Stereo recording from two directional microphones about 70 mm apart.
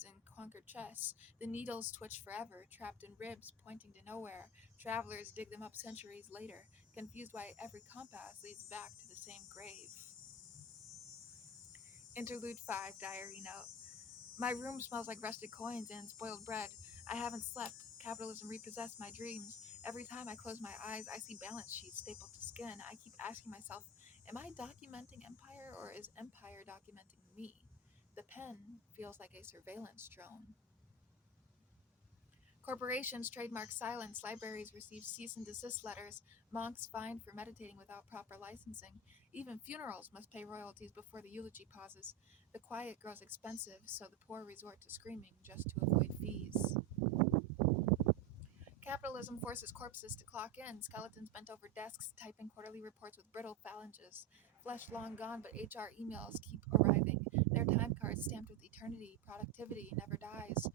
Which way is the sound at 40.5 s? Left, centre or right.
Right.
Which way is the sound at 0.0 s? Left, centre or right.
Right.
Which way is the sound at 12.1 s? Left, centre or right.
Right.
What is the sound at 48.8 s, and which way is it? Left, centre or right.
A woman's voice, right.